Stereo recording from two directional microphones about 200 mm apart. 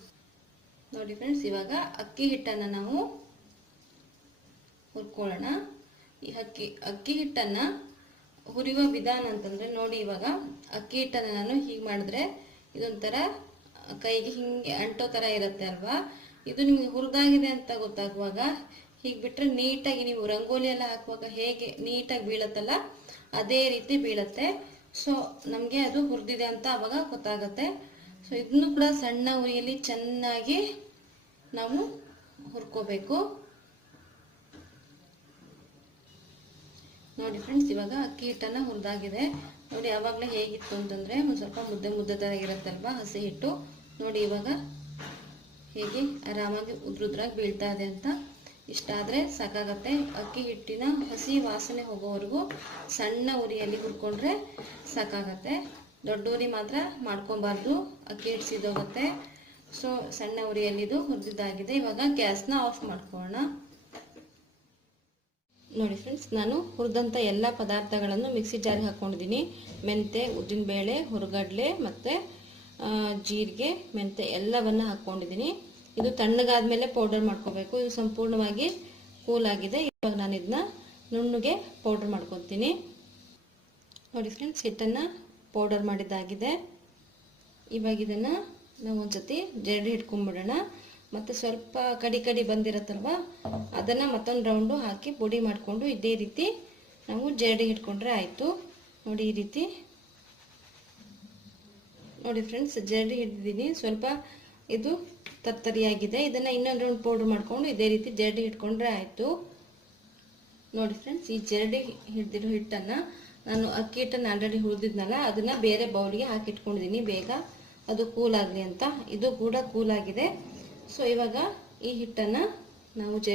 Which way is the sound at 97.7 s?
40° right (ahead or behind).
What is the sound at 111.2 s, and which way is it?
A woman's voice, 50° right (ahead or behind).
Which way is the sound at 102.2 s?
45° right (ahead or behind).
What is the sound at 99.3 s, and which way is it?
A woman's voice, 40° right (ahead or behind).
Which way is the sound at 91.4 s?
40° right (ahead or behind).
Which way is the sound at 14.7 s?
50° right (ahead or behind).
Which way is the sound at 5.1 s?
45° right (ahead or behind).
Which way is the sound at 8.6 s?
50° right (ahead or behind).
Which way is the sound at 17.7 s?
45° right (ahead or behind).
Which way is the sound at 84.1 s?
40° right (ahead or behind).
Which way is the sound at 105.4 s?
45° right (ahead or behind).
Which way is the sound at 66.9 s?
30° right (ahead or behind).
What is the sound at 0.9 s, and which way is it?
A woman's voice, 45° right (ahead or behind).